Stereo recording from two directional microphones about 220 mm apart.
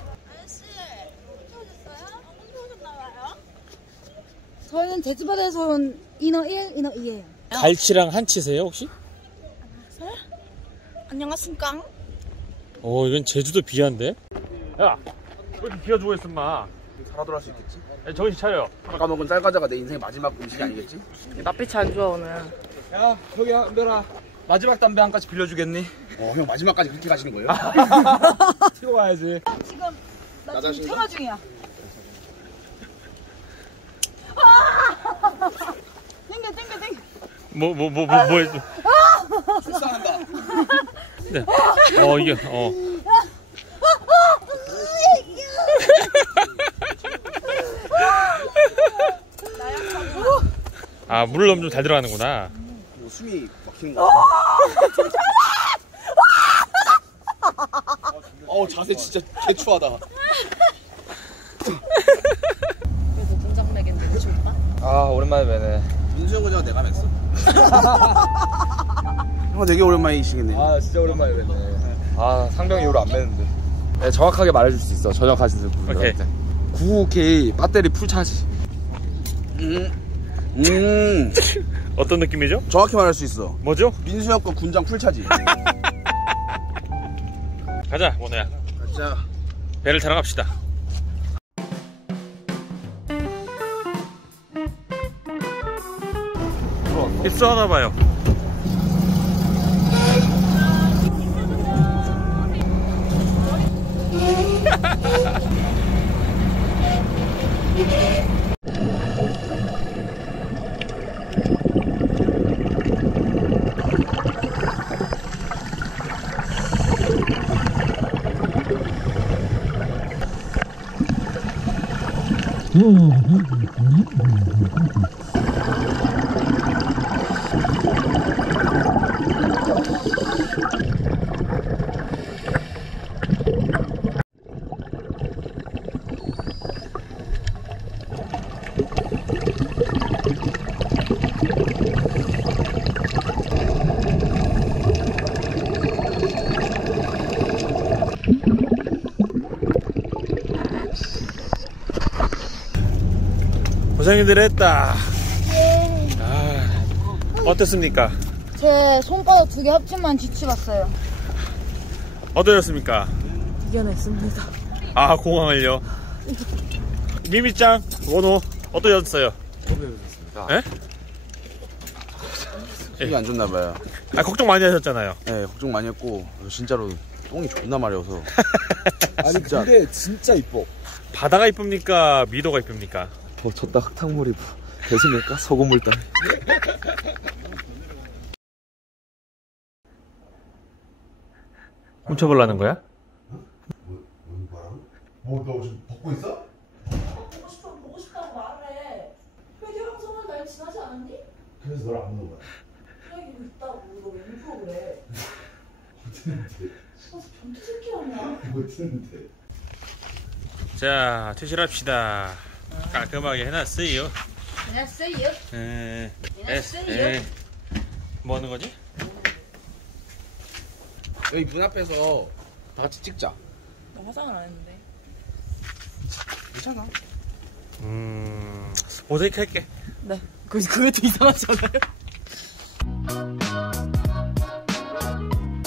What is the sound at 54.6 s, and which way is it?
Speech, 5° right (ahead or behind).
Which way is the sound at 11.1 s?
5° right (ahead or behind).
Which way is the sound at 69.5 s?
15° right (ahead or behind).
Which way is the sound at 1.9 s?
10° left (ahead or behind).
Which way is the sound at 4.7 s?
20° left (ahead or behind).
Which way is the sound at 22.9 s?
45° right (ahead or behind).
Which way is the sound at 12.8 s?
25° right (ahead or behind).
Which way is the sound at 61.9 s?
5° right (ahead or behind).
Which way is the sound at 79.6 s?
Centre (ahead or behind).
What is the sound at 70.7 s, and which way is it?
Speech, 35° left (ahead or behind).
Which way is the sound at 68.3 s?
5° right (ahead or behind).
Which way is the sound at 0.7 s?
10° left (ahead or behind).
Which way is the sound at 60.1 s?
55° right (ahead or behind).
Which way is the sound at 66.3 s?
25° right (ahead or behind).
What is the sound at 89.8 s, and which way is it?
Speech, centre (ahead or behind).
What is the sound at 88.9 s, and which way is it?
Speech, 25° right (ahead or behind).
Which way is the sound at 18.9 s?
10° left (ahead or behind).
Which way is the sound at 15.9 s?
10° right (ahead or behind).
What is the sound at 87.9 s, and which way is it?
Speech, centre (ahead or behind).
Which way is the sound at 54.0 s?
20° left (ahead or behind).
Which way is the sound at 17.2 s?
10° left (ahead or behind).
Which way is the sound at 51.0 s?
5° right (ahead or behind).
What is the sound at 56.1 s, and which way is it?
Wail, 10° left (ahead or behind).